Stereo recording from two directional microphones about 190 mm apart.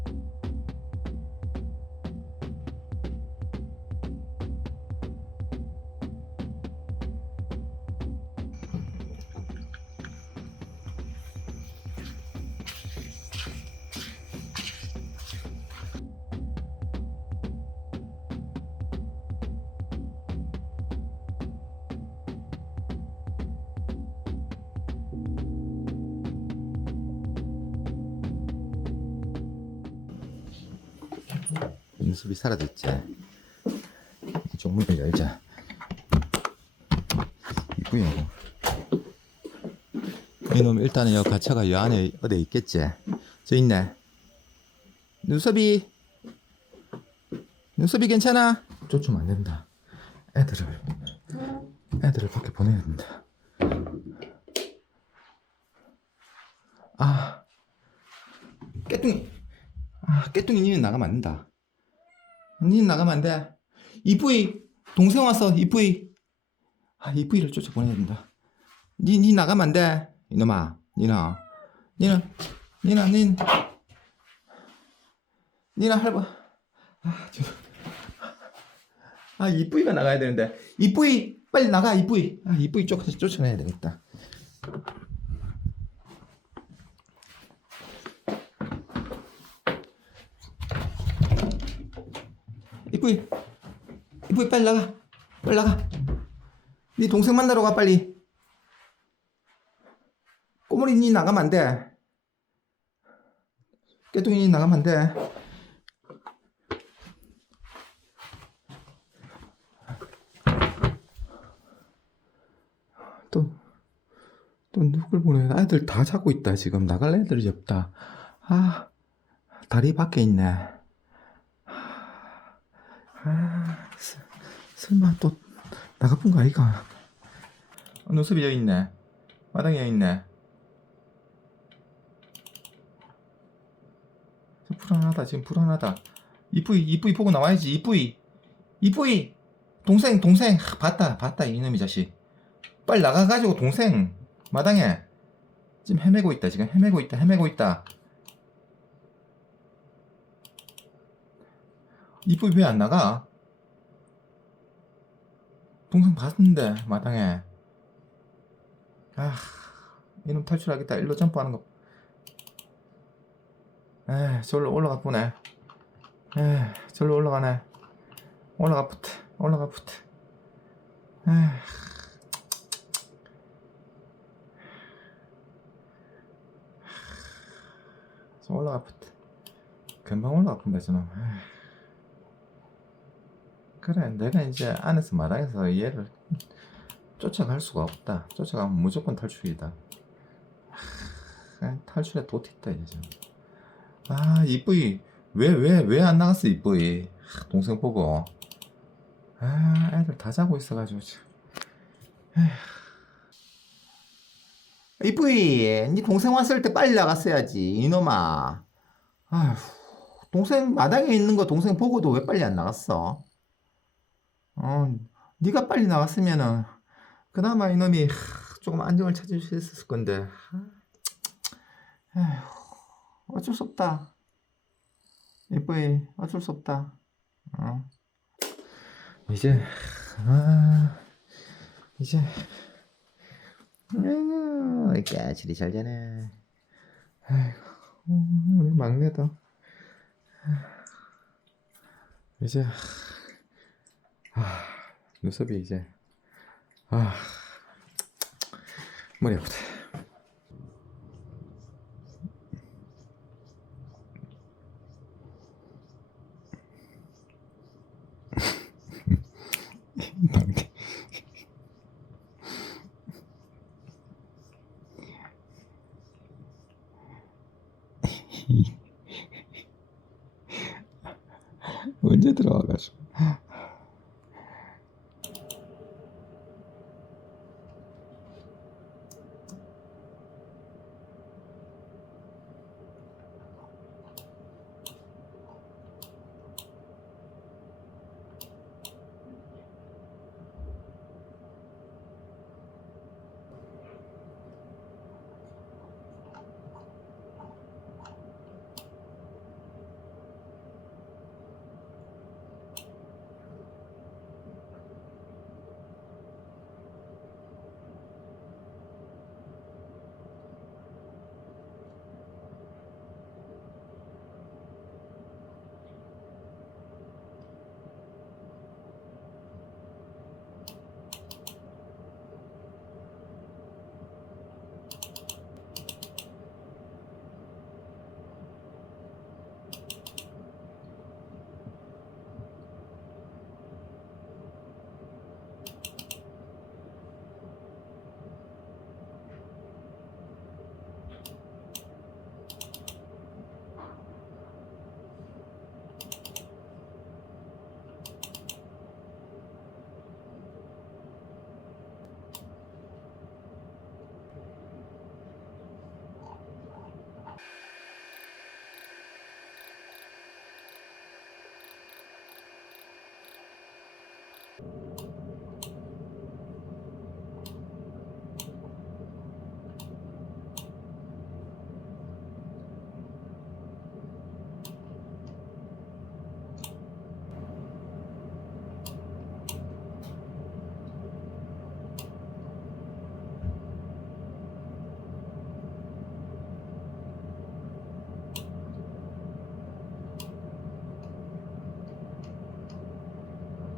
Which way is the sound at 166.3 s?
10° right (ahead or behind).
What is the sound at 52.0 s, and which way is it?
Speech, 20° left (ahead or behind).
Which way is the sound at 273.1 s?
25° left (ahead or behind).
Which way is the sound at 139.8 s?
10° right (ahead or behind).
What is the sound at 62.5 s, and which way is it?
A woman's voice, 30° left (ahead or behind).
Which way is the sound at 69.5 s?
30° left (ahead or behind).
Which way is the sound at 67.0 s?
20° left (ahead or behind).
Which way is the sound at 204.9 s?
15° left (ahead or behind).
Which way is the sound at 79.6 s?
Centre (ahead or behind).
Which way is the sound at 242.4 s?
25° left (ahead or behind).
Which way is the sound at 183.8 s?
10° right (ahead or behind).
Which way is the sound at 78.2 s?
20° left (ahead or behind).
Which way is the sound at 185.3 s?
15° right (ahead or behind).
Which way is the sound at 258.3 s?
25° left (ahead or behind).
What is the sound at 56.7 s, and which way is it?
Throat clearing, 20° left (ahead or behind).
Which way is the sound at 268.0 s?
20° left (ahead or behind).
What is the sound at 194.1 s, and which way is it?
Speech, 20° right (ahead or behind).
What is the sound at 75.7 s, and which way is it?
A man's voice, 25° left (ahead or behind).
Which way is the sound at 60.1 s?
55° left (ahead or behind).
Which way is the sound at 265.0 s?
20° left (ahead or behind).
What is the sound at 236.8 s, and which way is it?
Gasp, 20° left (ahead or behind).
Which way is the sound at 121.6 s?
20° left (ahead or behind).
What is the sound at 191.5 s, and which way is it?
Speech, 15° right (ahead or behind).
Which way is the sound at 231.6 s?
20° left (ahead or behind).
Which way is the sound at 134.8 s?
10° right (ahead or behind).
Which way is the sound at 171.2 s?
15° right (ahead or behind).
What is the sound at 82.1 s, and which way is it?
Speech, 40° left (ahead or behind).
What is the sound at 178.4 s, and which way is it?
Speech, 15° right (ahead or behind).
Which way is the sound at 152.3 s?
15° right (ahead or behind).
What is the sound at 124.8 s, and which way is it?
Speech, 20° left (ahead or behind).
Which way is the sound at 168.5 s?
10° right (ahead or behind).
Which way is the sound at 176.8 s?
15° right (ahead or behind).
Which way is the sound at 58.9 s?
40° left (ahead or behind).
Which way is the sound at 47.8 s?
25° left (ahead or behind).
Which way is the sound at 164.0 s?
15° right (ahead or behind).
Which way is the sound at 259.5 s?
20° left (ahead or behind).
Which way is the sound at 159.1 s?
15° right (ahead or behind).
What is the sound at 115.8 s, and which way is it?
Speech, 15° left (ahead or behind).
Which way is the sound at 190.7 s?
15° right (ahead or behind).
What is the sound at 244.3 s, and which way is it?
Sigh, 10° left (ahead or behind).